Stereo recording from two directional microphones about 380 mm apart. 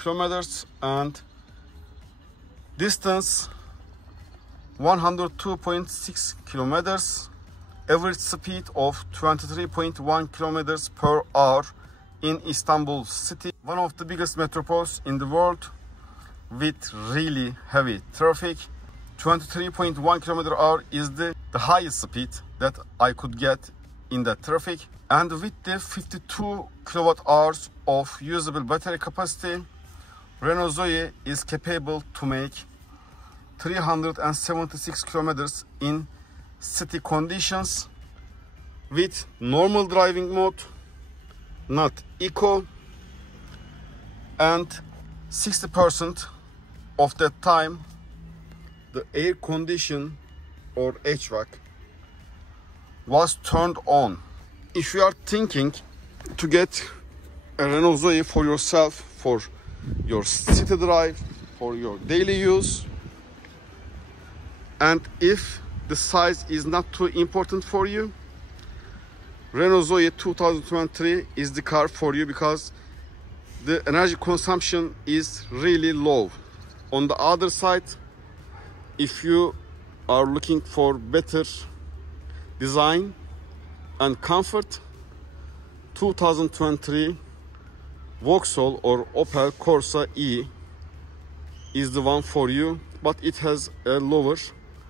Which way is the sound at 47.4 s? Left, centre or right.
Centre.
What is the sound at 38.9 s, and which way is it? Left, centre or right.
Speech, centre.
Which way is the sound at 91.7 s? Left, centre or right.
Centre.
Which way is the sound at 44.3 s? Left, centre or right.
Centre.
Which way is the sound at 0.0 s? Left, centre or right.
Centre.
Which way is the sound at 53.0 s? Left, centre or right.
Centre.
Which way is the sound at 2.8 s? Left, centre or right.
Centre.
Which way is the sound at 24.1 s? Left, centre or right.
Centre.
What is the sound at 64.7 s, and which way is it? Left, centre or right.
A man's voice, centre.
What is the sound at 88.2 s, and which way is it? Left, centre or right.
Speech, centre.